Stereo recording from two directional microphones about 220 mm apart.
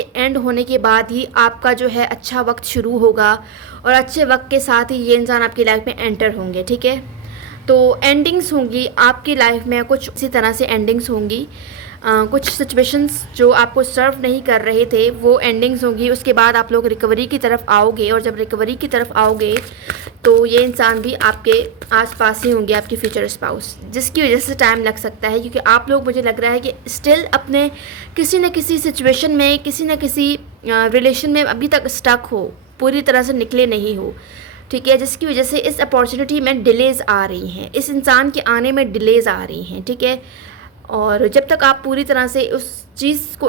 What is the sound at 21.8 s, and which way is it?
A woman's voice, 65° right (ahead or behind).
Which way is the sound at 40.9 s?
60° right (ahead or behind).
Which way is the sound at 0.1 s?
50° right (ahead or behind).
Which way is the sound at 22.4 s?
45° right (ahead or behind).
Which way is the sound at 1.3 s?
65° right (ahead or behind).